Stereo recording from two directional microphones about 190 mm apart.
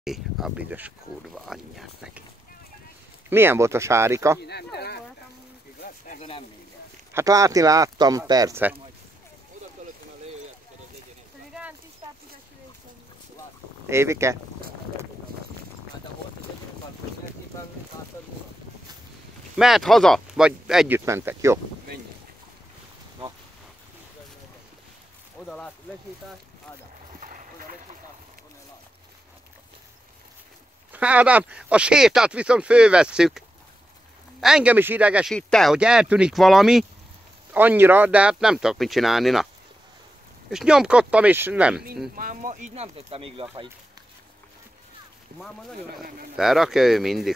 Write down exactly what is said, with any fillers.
A büdös kurva anyját neki. Milyen volt a sárika? Hát látni láttam, persze. Évike? Mehet haza, vagy együtt mentek, jó? Menjünk. Na. Oda lát, lesétál, Ádám. Oda lesétál, onnan lát. Ádám, a sétát viszont fölvesszük. Engem is idegesít te, hogy eltűnik valami, annyira, de hát nem tudok mit csinálni, na. És nyomkodtam, és nem. Máma így nem tudtam még lapait. Máma nagyon nem. Felrakja ő mindig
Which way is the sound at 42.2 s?
45° right (ahead or behind).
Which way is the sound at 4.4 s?
60° left (ahead or behind).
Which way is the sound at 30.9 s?
5° right (ahead or behind).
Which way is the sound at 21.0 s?
15° right (ahead or behind).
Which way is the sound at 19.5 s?
Centre (ahead or behind).